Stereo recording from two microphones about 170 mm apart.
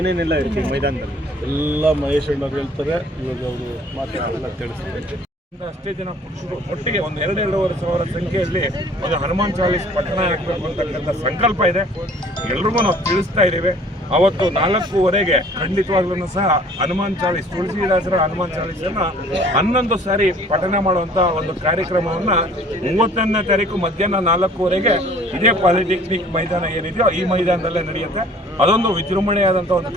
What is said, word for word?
ಏನೇನೆಲ್ಲ ಇರುತ್ತೆ ಮೈದಾನದಲ್ಲಿ ಎಲ್ಲ ಮಹೇಶ್ ಅಣ್ಣವ್ರು ಹೇಳ್ತಾರೆ. ಇವಾಗ ಅವರು ಮಾತಾಡೋಲ್ಲ ತಿಳಿಸ್ತಾರೆ. ಅಷ್ಟೇ ಜನ ಪುರುಷರು ಒಟ್ಟಿಗೆ ಒಂದು ಎರಡು ಎರಡೂವರೆ ಸಾವಿರ ಸಂಖ್ಯೆಯಲ್ಲಿ ಒಂದು ಹನುಮಾನ್ ಚಾಲೀಸ್ ಪಠಣ ಆಗಬೇಕು ಅಂತಕ್ಕಂಥ ಸಂಕಲ್ಪ ಇದೆ. ಎಲ್ರಿಗೂ ನಾವು ತಿಳಿಸ್ತಾ ಇದ್ದೀವಿ. ಅವತ್ತು ನಾಲ್ಕೂವರೆಗೆ ಖಂಡಿತವಾಗ್ಲೂ ಸಹ ಹನುಮಾನ್ ಚಾಲೀಸ್ ತುಳಸಿದಾಸರ ಹನುಮಾನ್ ಚಾಲೀಸನ್ನು ಹನ್ನೊಂದು ಸಾರಿ ಪಠಣ ಮಾಡುವಂಥ ಒಂದು ಕಾರ್ಯಕ್ರಮವನ್ನು ಮೂವತ್ತೊಂದನೇ ತಾರೀಕು ಮಧ್ಯಾಹ್ನ ನಾಲ್ಕೂವರೆಗೆ ಇದೇ ಪಾಲಿಟೆಕ್ನಿಕ್ ಮೈದಾನ ಏನಿದೆಯೋ ಈ ಮೈದಾನದಲ್ಲೇ ನಡೆಯುತ್ತೆ. ಅದೊಂದು ವಿಜೃಂಭಣೆಯಾದಂಥ ಒಂದು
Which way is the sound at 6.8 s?
45° right (ahead or behind).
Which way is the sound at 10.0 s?
35° right (ahead or behind).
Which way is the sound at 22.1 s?
40° right (ahead or behind).